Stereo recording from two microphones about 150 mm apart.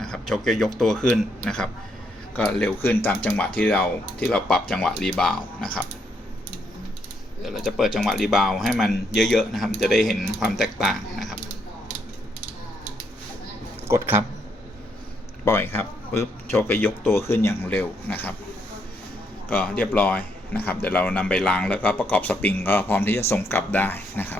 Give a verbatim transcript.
นะครับยกยกตัวขึ้นนะครับก็เร็วขึ้นตามจังหวะที่เราที่เราปรับจังหวะรีบาวนะครับเดี๋ยวเราจะเปิดจังหวะรีบาวให้มันเยอะๆนะครับจะได้เห็นความแตกต่างนะครับกดครับปล่อยครับปึ๊บโชคก็ยกตัวขึ้นอย่างเร็วนะครับก็เรียบร้อยนะครับเดี๋ยวเรานำไปล้างแล้วก็ประกอบสปริงก็พร้อมที่จะส่งกลับได้นะครับ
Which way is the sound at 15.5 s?
15° left (ahead or behind).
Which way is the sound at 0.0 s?
5° left (ahead or behind).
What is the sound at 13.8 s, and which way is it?
Speech, 15° right (ahead or behind).